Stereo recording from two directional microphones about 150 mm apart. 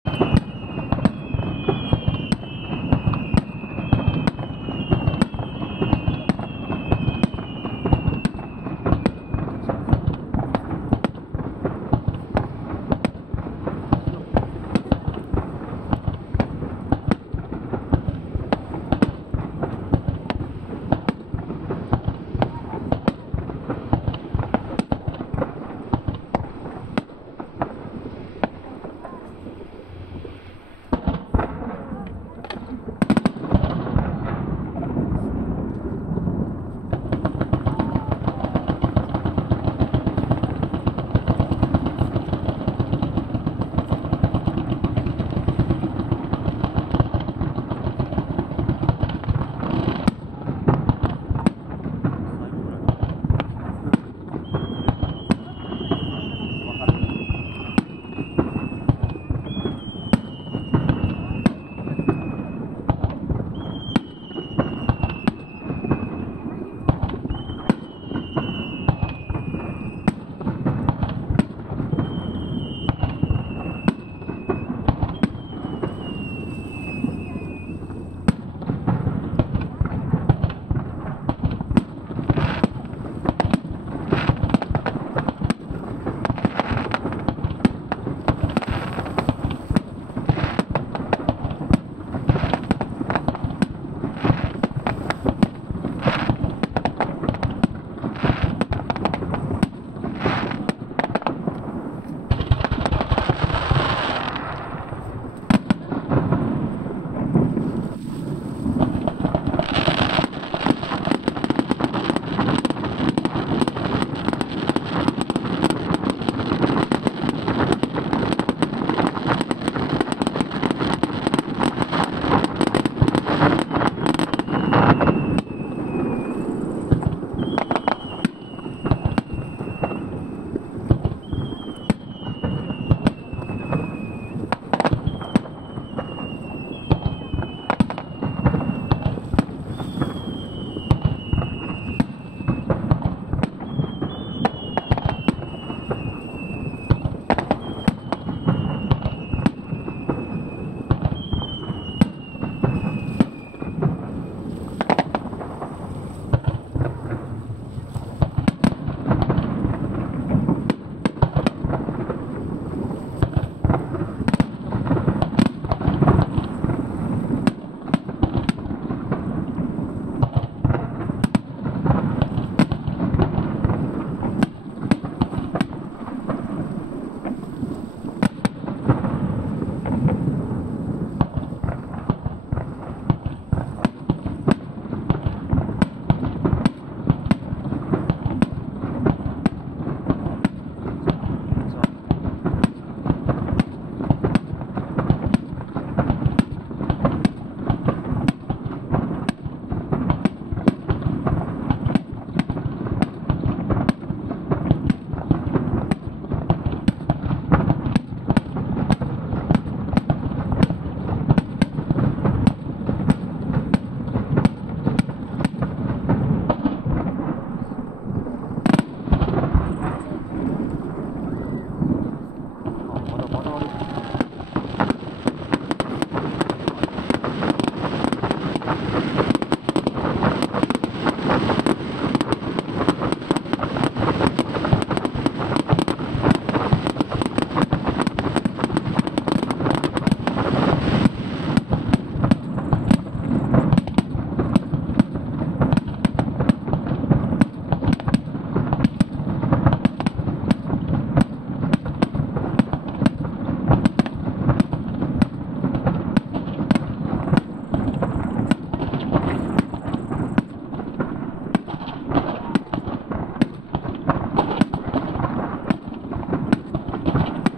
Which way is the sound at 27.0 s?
10° left (ahead or behind).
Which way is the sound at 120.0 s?
15° right (ahead or behind).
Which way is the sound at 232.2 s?
15° right (ahead or behind).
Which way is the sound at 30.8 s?
35° right (ahead or behind).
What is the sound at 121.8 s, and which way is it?
Fireworks, 10° right (ahead or behind).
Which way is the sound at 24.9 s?
35° right (ahead or behind).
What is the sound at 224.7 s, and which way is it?
Fireworks, 15° right (ahead or behind).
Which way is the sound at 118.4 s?
15° right (ahead or behind).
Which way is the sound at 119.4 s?
10° right (ahead or behind).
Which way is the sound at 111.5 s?
15° right (ahead or behind).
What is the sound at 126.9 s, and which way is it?
Horse, 35° right (ahead or behind).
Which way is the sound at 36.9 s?
30° right (ahead or behind).